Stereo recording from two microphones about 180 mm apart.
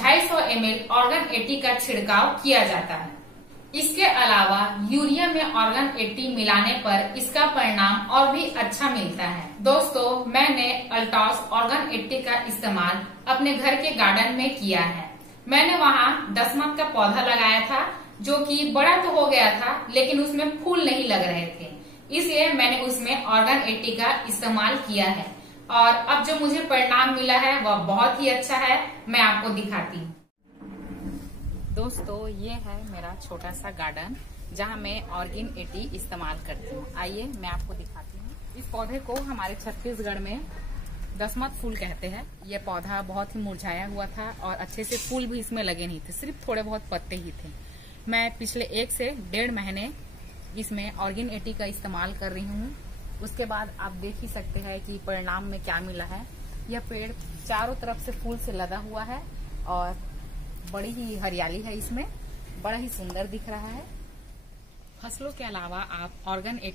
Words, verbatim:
ढाई सौ M L organ eighty का छिड़काव किया जाता है। इसके अलावा यूरिया में ऑर्गन एटी मिलाने पर इसका परिणाम और भी अच्छा मिलता है। दोस्तों, मैंने अल्टॉस ऑर्गन एटी का इस्तेमाल अपने घर के गार्डन में किया है। मैंने वहाँ दसमत का पौधा लगाया था, जो कि बड़ा तो हो गया था लेकिन उसमें फूल नहीं लग रहे थे, इसलिए मैंने उसमें ऑर्गन एटी का इस्तेमाल किया है और अब जो मुझे परिणाम मिला है वह बहुत ही अच्छा है। मैं आपको दिखाती हूँ। दोस्तों, ये है मेरा छोटा सा गार्डन जहाँ मैं ऑर्गन एटी इस्तेमाल करती हूँ। आइए मैं आपको दिखाती हूँ। इस पौधे को हमारे छत्तीसगढ़ में दसमत फूल कहते हैं। ये पौधा बहुत ही मुरझाया हुआ था और अच्छे से फूल भी इसमें लगे नहीं थे, सिर्फ थोड़े बहुत पत्ते ही थे। मैं पिछले एक से डेढ़ महीने इसमें ऑर्गन एटी का इस्तेमाल कर रही हूँ। उसके बाद आप देख ही सकते हैं कि परिणाम में क्या मिला है। यह पेड़ चारों तरफ से फूल से लदा हुआ है और बड़ी ही हरियाली है इसमें, बड़ा ही सुंदर दिख रहा है। फसलों के अलावा आप ऑर्गन एटी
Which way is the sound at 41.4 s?
30° right (ahead or behind).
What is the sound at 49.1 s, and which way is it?
A woman's voice, 35° right (ahead or behind).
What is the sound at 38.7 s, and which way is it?
Speech, 10° right (ahead or behind).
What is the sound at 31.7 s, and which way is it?
Speech, 10° right (ahead or behind).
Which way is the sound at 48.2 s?
90° right.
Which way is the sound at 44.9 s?
35° right (ahead or behind).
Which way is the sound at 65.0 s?
35° right (ahead or behind).